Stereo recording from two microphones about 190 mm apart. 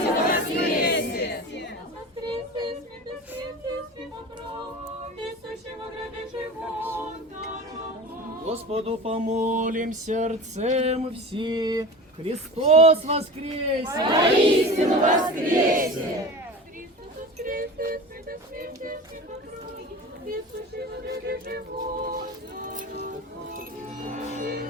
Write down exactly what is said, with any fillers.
воскресе! Воскресе, сміти, сміти, крові, сущего гряды живота раба. Господу помолим сердцем все. Христос воскресе! Воистину воскресе! Христос воскресе, сміти, сміти, сміти, крові, сущего гряды живота раба.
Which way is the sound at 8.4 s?
30° right (ahead or behind).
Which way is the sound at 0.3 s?
55° left (ahead or behind).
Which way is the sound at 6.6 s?
10° right (ahead or behind).